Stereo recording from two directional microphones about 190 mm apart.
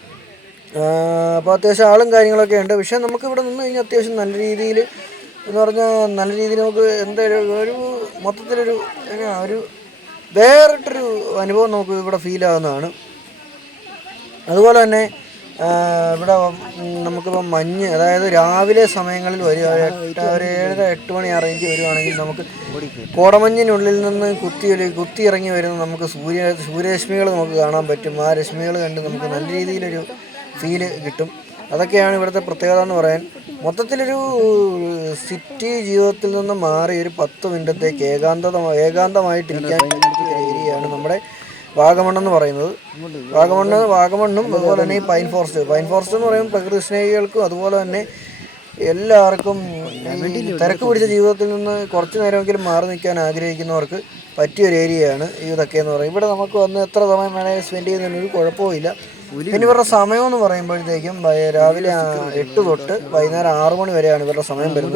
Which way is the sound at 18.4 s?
35° right (ahead or behind).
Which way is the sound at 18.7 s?
15° right (ahead or behind).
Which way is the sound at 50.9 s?
15° right (ahead or behind).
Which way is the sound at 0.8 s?
15° right (ahead or behind).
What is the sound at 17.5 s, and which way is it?
Speech, 15° right (ahead or behind).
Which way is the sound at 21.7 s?
45° right (ahead or behind).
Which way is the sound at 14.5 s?
15° right (ahead or behind).